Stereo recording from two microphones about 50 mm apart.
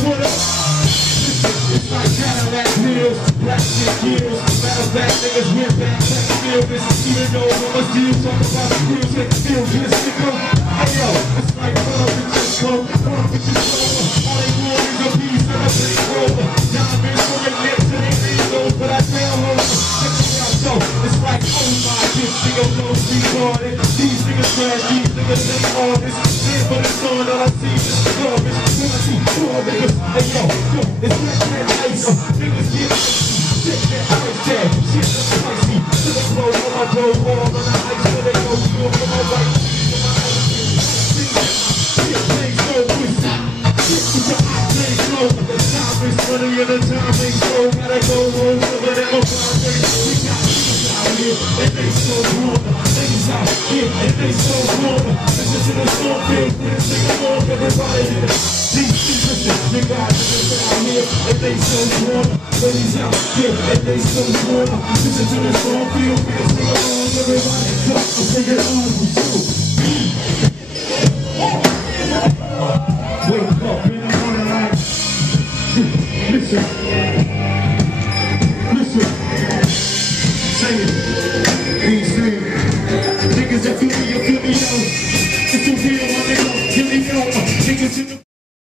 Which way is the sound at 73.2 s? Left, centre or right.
Left.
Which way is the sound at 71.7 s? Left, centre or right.
Left.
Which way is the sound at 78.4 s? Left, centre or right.
Left.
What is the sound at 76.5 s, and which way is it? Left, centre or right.
Music, left.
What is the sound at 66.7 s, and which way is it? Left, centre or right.
Music, centre.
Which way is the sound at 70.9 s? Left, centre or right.
Centre.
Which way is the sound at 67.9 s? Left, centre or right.
Left.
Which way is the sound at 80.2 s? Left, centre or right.
Centre.